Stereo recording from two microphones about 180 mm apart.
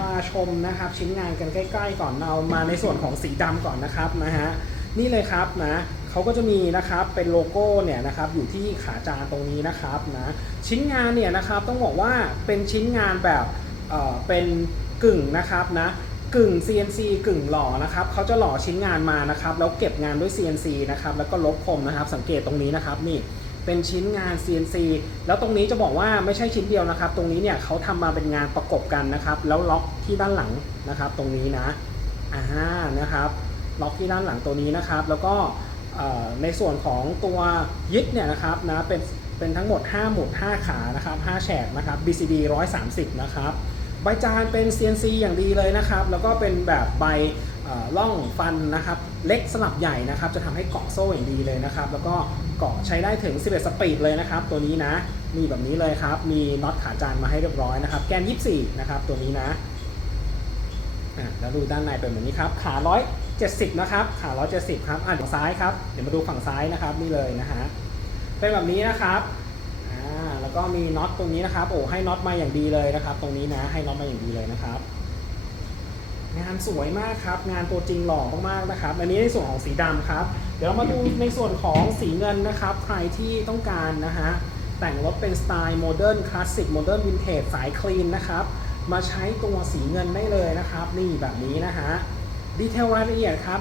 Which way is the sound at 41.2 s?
20° left (ahead or behind).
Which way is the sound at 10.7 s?
20° left (ahead or behind).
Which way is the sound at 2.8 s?
15° left (ahead or behind).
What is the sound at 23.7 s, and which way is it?
A woman's voice, 20° left (ahead or behind).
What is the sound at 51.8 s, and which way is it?
Speech, 20° left (ahead or behind).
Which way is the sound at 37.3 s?
20° left (ahead or behind).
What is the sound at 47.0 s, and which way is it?
Speech, 20° left (ahead or behind).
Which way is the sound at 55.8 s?
20° left (ahead or behind).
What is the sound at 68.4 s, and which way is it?
Speech, 15° left (ahead or behind).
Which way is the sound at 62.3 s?
15° left (ahead or behind).